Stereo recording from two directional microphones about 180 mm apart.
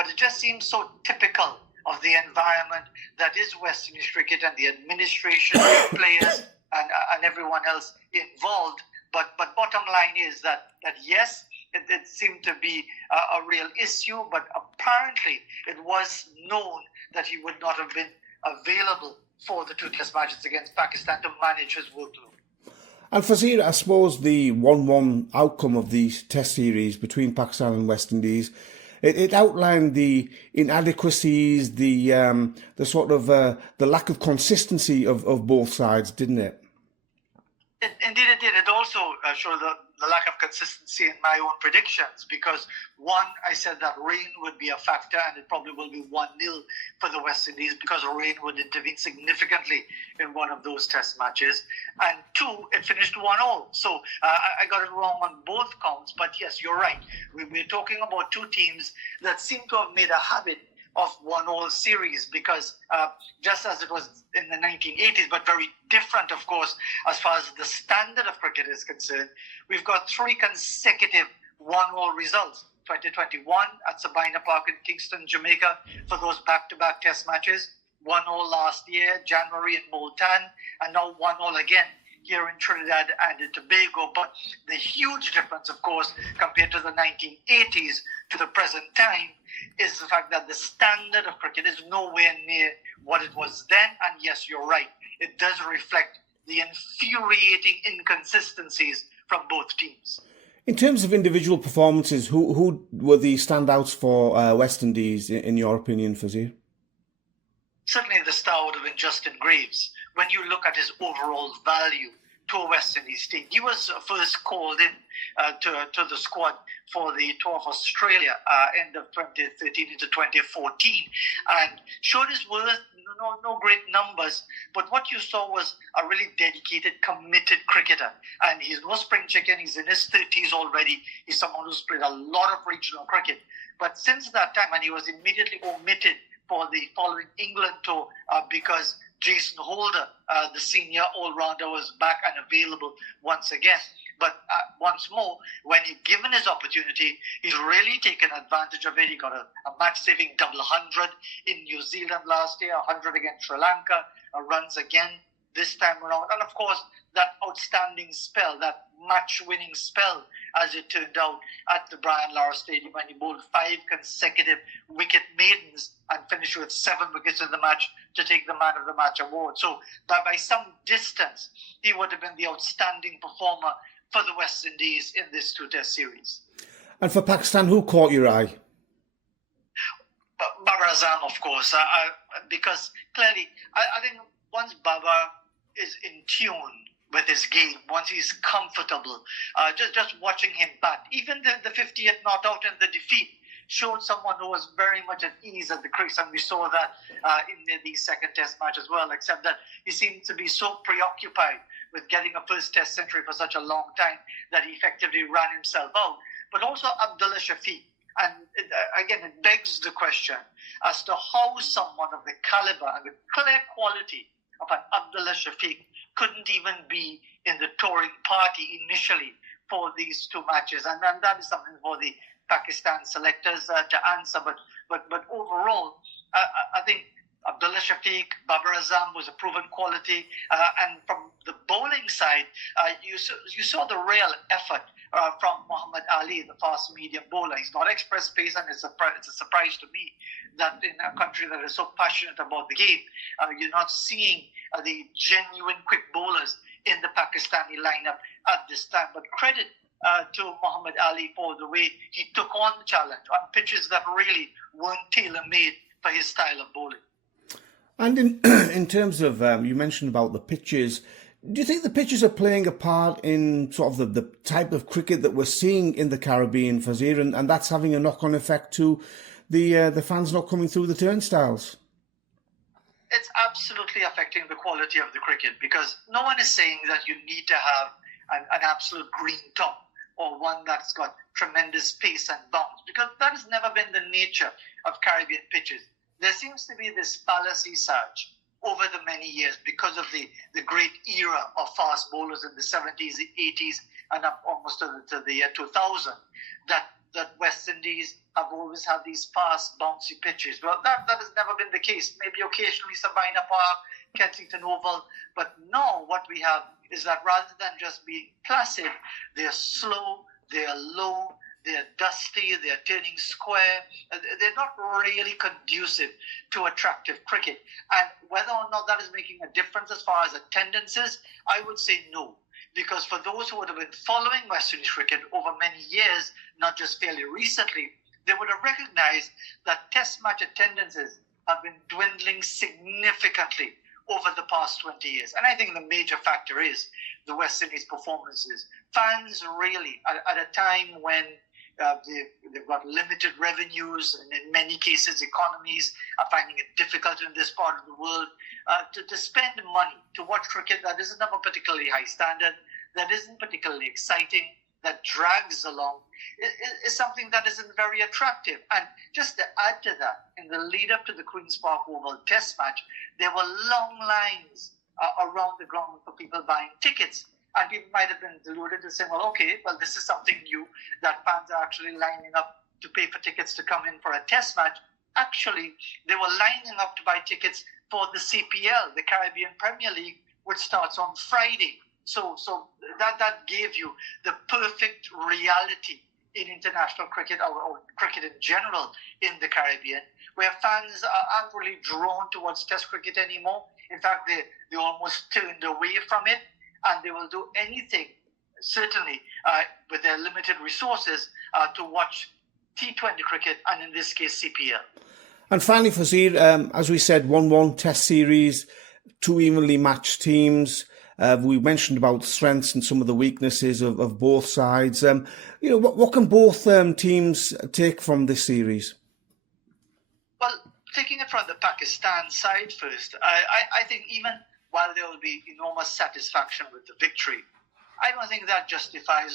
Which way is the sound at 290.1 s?
40° right (ahead or behind).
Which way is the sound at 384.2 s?
5° left (ahead or behind).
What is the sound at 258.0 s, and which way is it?
A man's voice, 50° right (ahead or behind).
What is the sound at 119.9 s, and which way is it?
Speech, centre (ahead or behind).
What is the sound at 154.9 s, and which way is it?
Speech, centre (ahead or behind).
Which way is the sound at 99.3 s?
50° right (ahead or behind).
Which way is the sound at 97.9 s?
Centre (ahead or behind).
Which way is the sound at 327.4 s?
5° left (ahead or behind).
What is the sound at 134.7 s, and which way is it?
Speech, 45° right (ahead or behind).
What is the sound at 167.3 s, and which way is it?
A man's voice, 5° left (ahead or behind).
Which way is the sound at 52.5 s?
Centre (ahead or behind).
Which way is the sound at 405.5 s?
40° right (ahead or behind).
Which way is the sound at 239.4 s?
45° right (ahead or behind).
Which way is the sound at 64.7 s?
40° right (ahead or behind).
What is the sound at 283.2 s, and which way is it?
A man's voice, 40° right (ahead or behind).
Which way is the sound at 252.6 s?
Centre (ahead or behind).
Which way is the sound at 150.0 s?
40° right (ahead or behind).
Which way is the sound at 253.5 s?
40° right (ahead or behind).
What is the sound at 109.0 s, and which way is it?
Speech, centre (ahead or behind).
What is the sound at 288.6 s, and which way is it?
Speech, 5° left (ahead or behind).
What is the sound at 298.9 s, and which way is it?
Speech, 5° left (ahead or behind).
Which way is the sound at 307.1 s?
5° left (ahead or behind).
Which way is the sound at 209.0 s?
40° right (ahead or behind).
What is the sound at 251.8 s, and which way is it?
A man's voice, 40° right (ahead or behind).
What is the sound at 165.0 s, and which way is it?
Speech, 5° left (ahead or behind).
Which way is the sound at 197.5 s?
45° right (ahead or behind).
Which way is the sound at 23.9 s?
35° right (ahead or behind).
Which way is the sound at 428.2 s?
35° right (ahead or behind).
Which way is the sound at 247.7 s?
40° right (ahead or behind).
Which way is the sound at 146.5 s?
40° right (ahead or behind).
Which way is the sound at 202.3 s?
10° left (ahead or behind).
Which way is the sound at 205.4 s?
40° right (ahead or behind).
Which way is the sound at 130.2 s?
45° right (ahead or behind).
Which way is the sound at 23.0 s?
40° right (ahead or behind).